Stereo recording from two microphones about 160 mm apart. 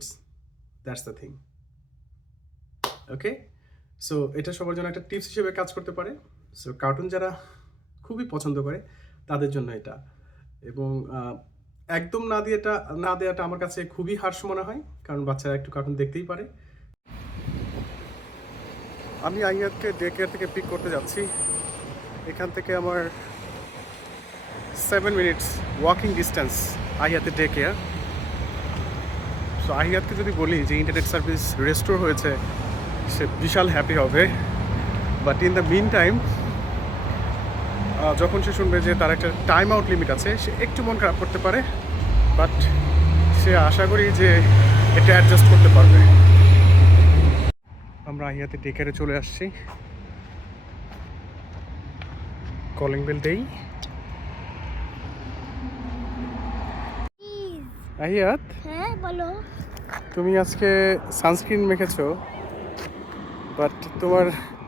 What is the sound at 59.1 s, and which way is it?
Speech, 35° right (ahead or behind).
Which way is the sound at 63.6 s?
20° right (ahead or behind).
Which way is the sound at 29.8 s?
10° left (ahead or behind).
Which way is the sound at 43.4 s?
10° left (ahead or behind).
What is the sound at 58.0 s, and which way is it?
Speech, 10° right (ahead or behind).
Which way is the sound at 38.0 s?
10° left (ahead or behind).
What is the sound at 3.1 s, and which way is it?
A man's voice, centre (ahead or behind).